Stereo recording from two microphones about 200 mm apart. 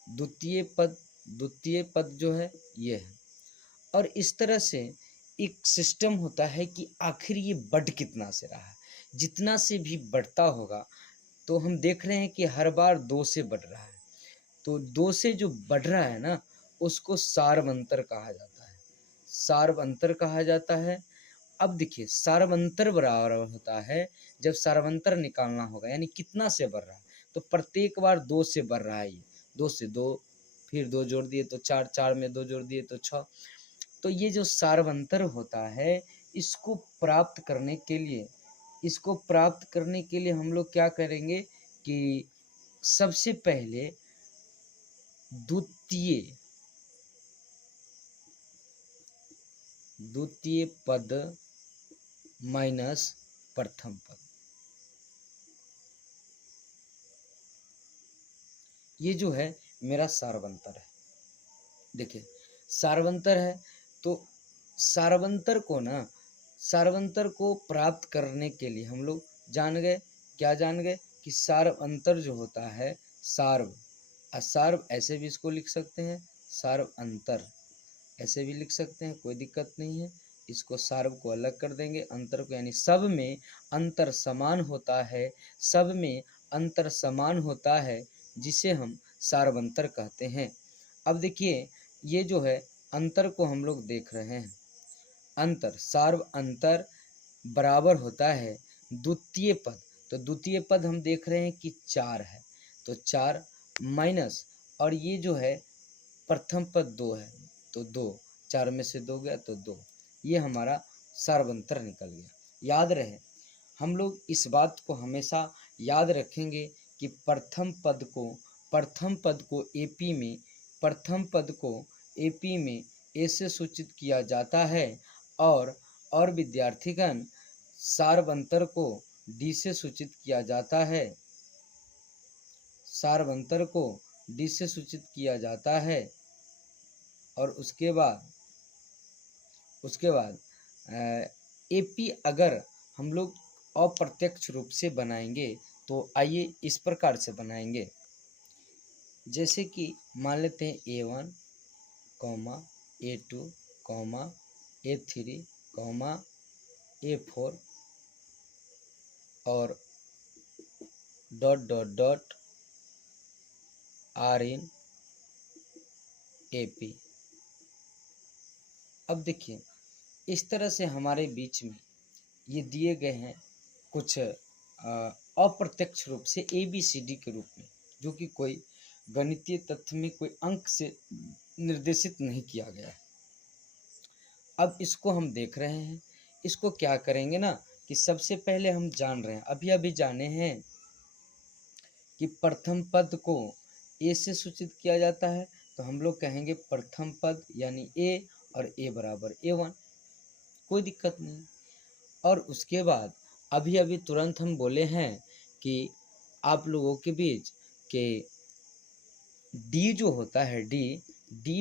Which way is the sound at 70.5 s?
50° left (ahead or behind).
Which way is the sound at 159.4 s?
45° left (ahead or behind).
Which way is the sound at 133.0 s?
40° left (ahead or behind).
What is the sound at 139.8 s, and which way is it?
Speech, 40° left (ahead or behind).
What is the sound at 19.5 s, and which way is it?
Speech, 50° left (ahead or behind).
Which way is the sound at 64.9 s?
45° left (ahead or behind).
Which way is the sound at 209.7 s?
50° left (ahead or behind).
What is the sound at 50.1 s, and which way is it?
Speech, 45° left (ahead or behind).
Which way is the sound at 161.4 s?
45° left (ahead or behind).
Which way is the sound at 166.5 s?
50° left (ahead or behind).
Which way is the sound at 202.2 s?
45° left (ahead or behind).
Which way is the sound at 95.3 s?
45° left (ahead or behind).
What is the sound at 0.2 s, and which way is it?
Speech, 45° left (ahead or behind).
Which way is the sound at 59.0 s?
40° left (ahead or behind).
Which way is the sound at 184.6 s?
35° left (ahead or behind).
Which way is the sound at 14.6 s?
50° left (ahead or behind).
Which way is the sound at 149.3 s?
35° left (ahead or behind).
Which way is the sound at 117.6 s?
40° left (ahead or behind).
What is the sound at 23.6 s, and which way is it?
Speech, 45° left (ahead or behind).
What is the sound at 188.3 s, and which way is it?
Speech, 40° left (ahead or behind).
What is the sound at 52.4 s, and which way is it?
Speech, 45° left (ahead or behind).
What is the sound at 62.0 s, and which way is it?
Speech, 35° left (ahead or behind).